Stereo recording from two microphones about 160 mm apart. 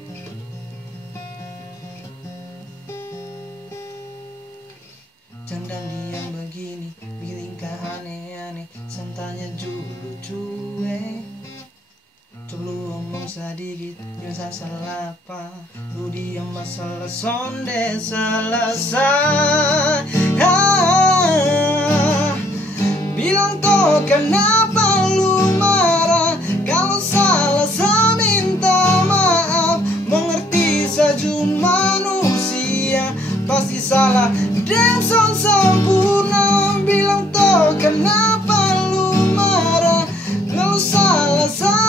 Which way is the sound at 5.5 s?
10° left (ahead or behind).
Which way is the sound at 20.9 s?
5° left (ahead or behind).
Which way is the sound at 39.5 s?
5° left (ahead or behind).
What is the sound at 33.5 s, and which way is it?
Music, 10° left (ahead or behind).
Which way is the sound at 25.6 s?
5° left (ahead or behind).